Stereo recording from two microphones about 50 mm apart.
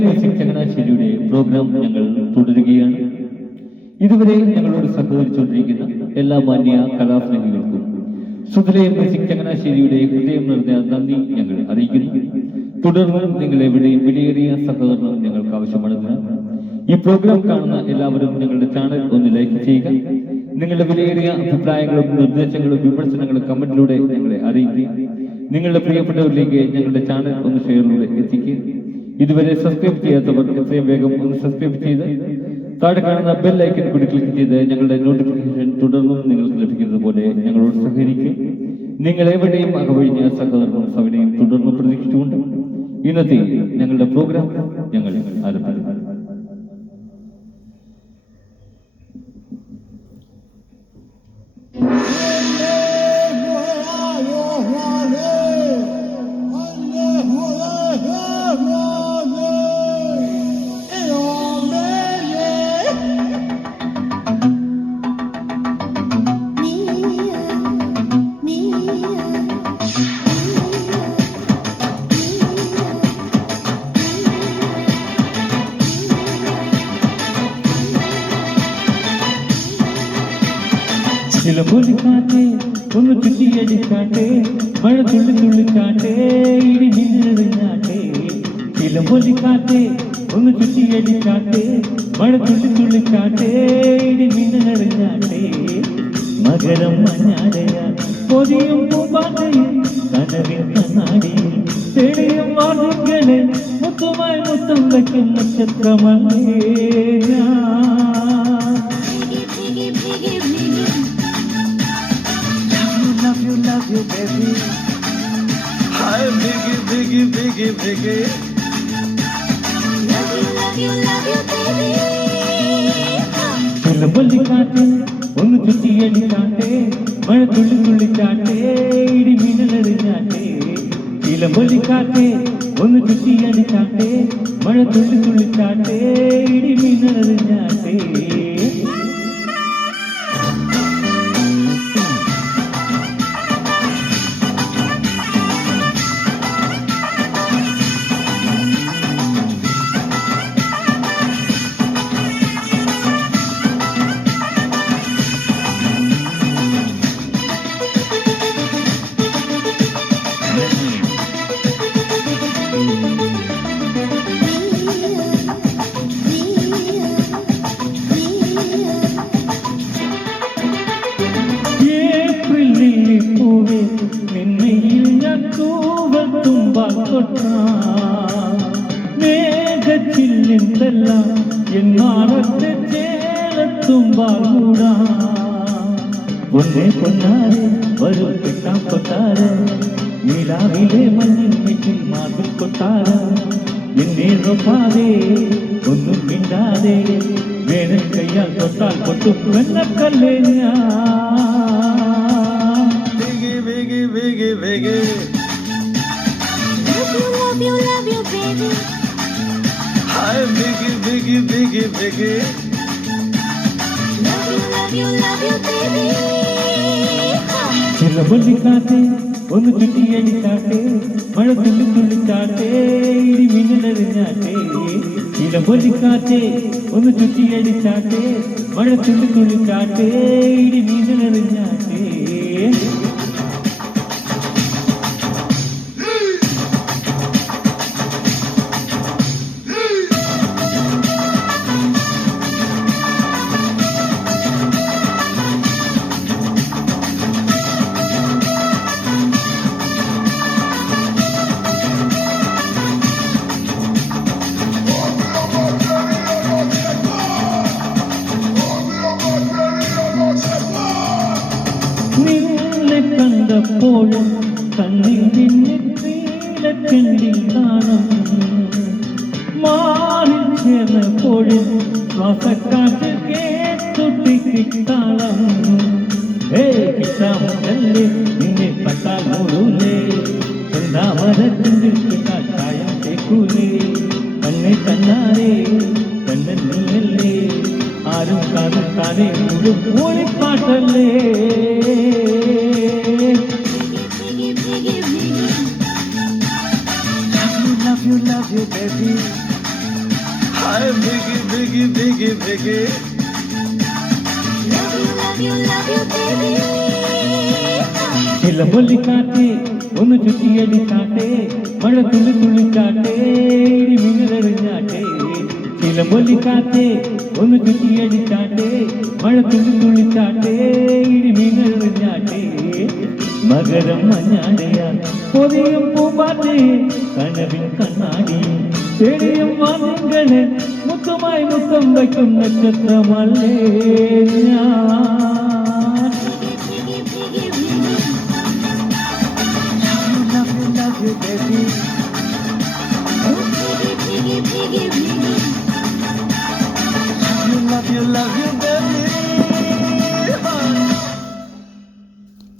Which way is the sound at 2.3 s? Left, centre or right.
Right.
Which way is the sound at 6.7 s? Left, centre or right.
Right.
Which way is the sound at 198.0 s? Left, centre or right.
Right.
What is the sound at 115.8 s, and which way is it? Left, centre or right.
Music, right.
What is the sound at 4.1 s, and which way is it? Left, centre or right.
A man's voice, right.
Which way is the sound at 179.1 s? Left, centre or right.
Right.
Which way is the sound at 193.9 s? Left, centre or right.
Right.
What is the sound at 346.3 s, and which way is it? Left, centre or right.
Music, right.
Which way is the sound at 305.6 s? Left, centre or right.
Right.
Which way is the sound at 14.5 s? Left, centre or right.
Right.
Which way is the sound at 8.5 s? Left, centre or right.
Right.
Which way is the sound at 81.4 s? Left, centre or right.
Right.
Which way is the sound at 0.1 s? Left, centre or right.
Left.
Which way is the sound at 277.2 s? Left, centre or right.
Right.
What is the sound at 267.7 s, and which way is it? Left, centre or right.
Music, right.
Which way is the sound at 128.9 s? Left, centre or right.
Right.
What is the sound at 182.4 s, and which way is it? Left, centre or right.
Music, right.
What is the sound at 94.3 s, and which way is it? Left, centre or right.
Music, right.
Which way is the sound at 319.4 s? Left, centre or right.
Right.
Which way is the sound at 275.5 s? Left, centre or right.
Right.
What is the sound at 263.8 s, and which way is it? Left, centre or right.
Speech, right.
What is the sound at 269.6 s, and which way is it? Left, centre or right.
Music, right.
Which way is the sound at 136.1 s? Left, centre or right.
Right.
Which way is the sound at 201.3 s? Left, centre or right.
Right.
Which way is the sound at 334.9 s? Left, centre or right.
Right.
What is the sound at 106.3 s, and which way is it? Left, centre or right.
Music, right.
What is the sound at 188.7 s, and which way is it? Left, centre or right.
Music, right.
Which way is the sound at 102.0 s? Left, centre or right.
Right.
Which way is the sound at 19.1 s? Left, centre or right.
Centre.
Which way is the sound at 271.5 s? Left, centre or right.
Right.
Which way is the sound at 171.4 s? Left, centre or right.
Right.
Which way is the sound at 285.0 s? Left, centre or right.
Right.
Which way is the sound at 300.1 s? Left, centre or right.
Right.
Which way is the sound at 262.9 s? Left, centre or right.
Right.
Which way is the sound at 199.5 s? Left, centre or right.
Right.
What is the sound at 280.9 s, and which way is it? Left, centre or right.
Speech, right.